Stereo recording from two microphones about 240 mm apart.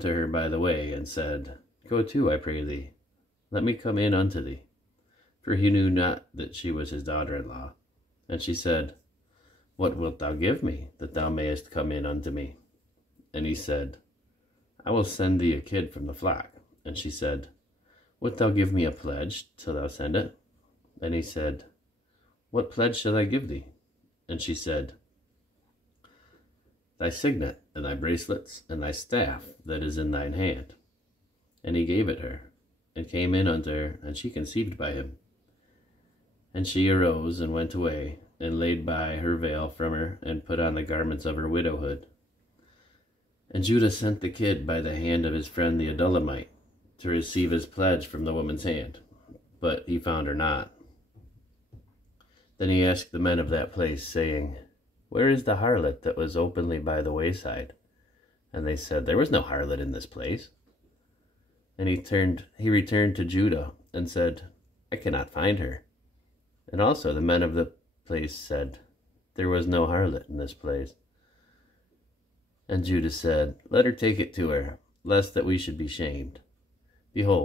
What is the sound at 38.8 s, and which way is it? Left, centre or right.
Speech, left.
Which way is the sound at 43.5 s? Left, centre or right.
Left.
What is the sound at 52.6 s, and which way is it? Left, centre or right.
Speech, centre.